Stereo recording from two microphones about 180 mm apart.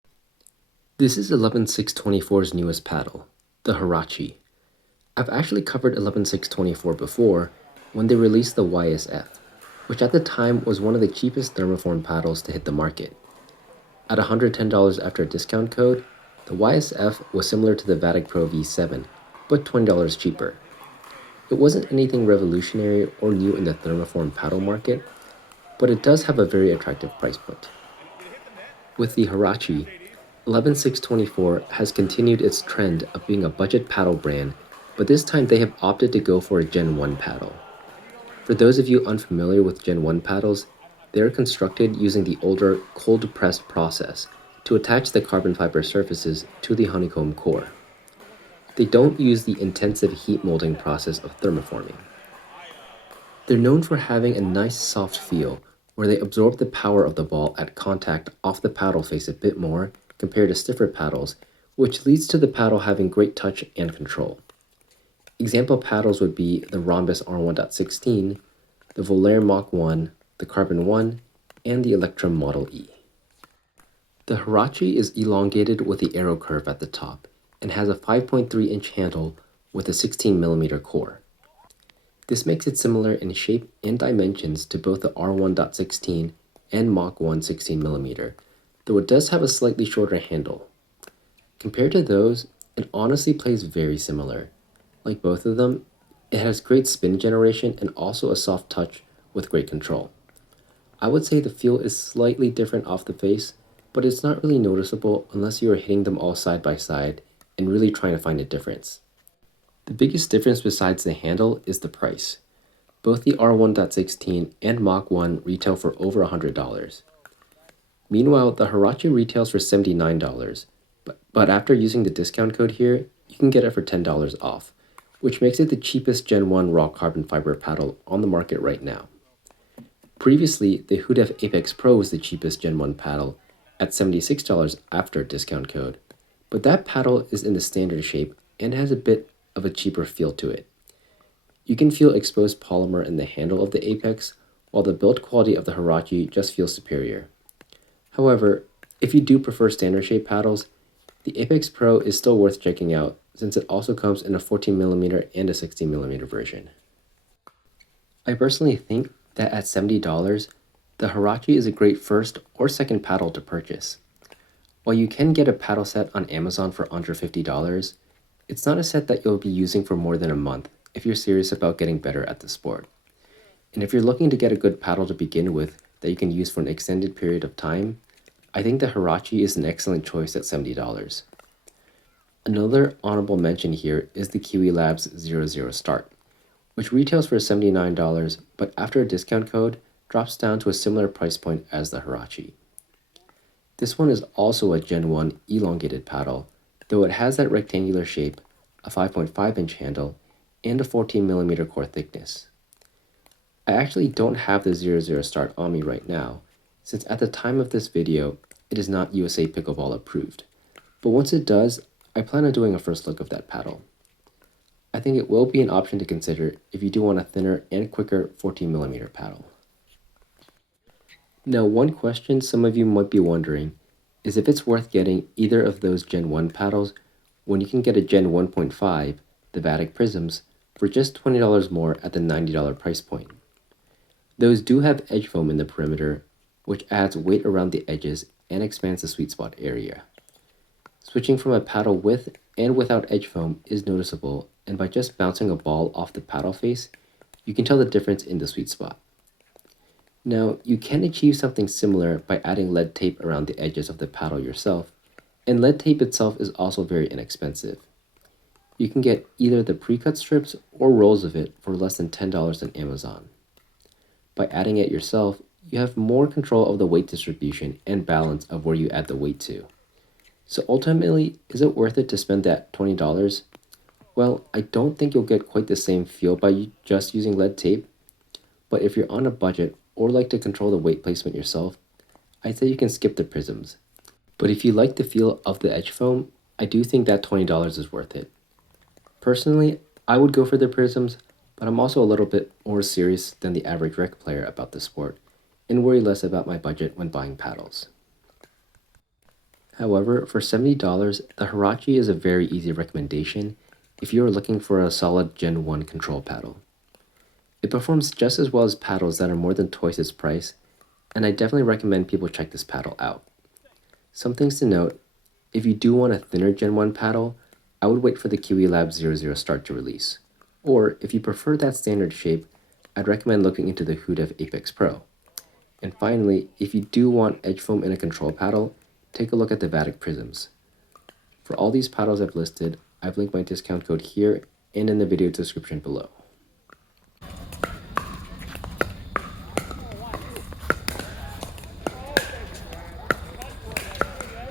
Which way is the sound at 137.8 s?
30° right (ahead or behind).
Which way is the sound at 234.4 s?
20° right (ahead or behind).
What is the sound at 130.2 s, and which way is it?
Speech, 30° right (ahead or behind).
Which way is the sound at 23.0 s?
25° right (ahead or behind).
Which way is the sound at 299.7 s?
25° right (ahead or behind).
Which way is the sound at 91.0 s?
25° right (ahead or behind).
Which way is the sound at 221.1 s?
10° right (ahead or behind).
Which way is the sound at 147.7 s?
30° right (ahead or behind).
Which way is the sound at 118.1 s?
30° right (ahead or behind).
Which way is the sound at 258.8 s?
25° right (ahead or behind).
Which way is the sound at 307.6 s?
20° right (ahead or behind).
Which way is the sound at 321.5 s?
20° right (ahead or behind).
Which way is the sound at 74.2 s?
25° right (ahead or behind).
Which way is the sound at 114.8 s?
30° right (ahead or behind).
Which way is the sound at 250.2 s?
25° right (ahead or behind).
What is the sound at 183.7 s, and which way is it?
Speech, 25° right (ahead or behind).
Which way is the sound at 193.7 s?
20° right (ahead or behind).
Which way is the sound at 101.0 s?
25° right (ahead or behind).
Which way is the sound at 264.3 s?
25° right (ahead or behind).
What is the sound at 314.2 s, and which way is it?
Speech, 25° right (ahead or behind).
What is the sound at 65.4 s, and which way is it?
Speech, 25° right (ahead or behind).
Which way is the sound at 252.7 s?
25° right (ahead or behind).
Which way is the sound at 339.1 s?
10° left (ahead or behind).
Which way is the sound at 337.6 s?
5° right (ahead or behind).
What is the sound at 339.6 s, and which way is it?
Basketball bounce, 5° right (ahead or behind).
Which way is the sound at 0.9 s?
20° right (ahead or behind).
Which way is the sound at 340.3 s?
10° right (ahead or behind).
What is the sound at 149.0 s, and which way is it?
Speech, 25° right (ahead or behind).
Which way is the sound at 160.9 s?
20° right (ahead or behind).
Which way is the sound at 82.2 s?
25° right (ahead or behind).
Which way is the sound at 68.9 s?
25° right (ahead or behind).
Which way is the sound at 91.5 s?
25° right (ahead or behind).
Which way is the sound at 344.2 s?
25° left (ahead or behind).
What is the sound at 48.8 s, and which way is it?
Speech, 25° right (ahead or behind).